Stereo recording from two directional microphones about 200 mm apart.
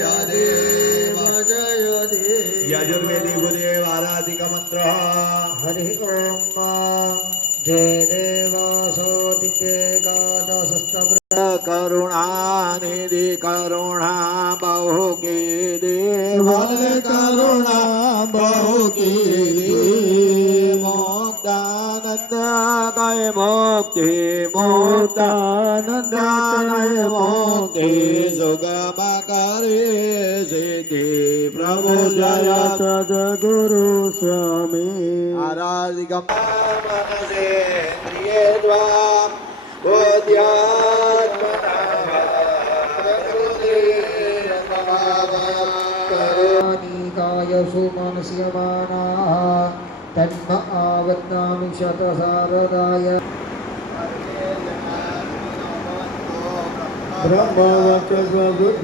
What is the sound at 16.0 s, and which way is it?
Music, 15° left (ahead or behind).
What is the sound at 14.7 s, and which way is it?
Music, 10° right (ahead or behind).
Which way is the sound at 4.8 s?
40° left (ahead or behind).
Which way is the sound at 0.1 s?
50° left (ahead or behind).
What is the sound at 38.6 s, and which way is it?
Music, 25° left (ahead or behind).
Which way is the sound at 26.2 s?
Centre (ahead or behind).